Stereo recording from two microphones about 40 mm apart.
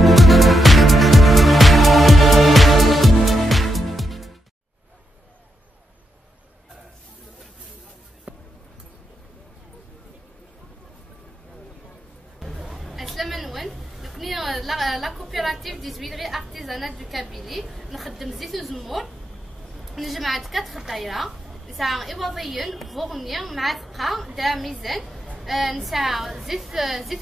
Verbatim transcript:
لا كوبيراتيف دي زوينري ارتيزانات دو كابيلي. نخدم زيت وزمور، نجمع كات خطايره، نسعى إباضيين فوغنيا مع ثقه دا ميزان، نسعى زيت زيت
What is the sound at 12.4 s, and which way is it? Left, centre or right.
Music, centre.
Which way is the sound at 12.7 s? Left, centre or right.
Centre.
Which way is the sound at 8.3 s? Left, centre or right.
Right.